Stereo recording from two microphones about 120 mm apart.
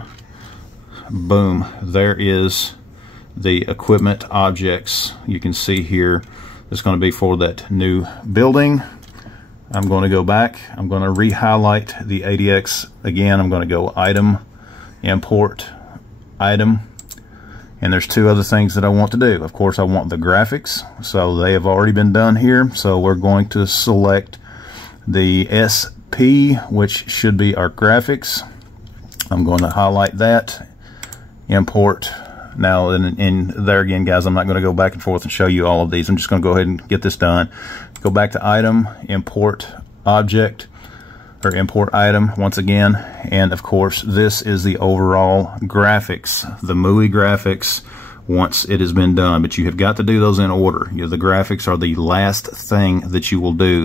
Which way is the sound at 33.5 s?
10° left (ahead or behind).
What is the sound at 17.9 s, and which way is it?
Speech, 30° left (ahead or behind).